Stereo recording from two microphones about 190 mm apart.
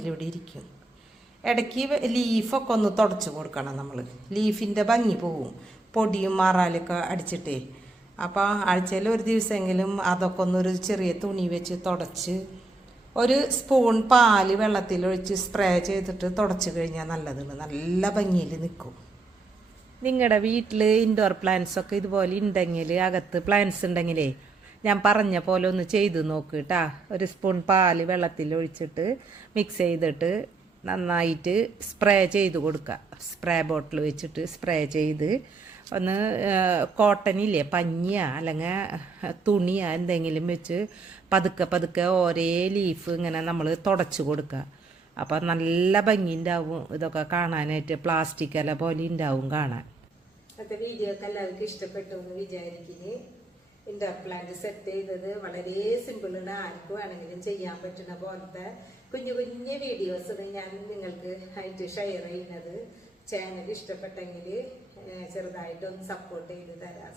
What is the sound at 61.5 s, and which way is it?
A woman's voice, 15° left (ahead or behind).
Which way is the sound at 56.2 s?
15° left (ahead or behind).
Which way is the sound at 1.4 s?
Centre (ahead or behind).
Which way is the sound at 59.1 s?
15° left (ahead or behind).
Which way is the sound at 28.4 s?
25° right (ahead or behind).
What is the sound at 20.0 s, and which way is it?
A woman's voice, 10° right (ahead or behind).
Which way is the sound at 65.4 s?
15° left (ahead or behind).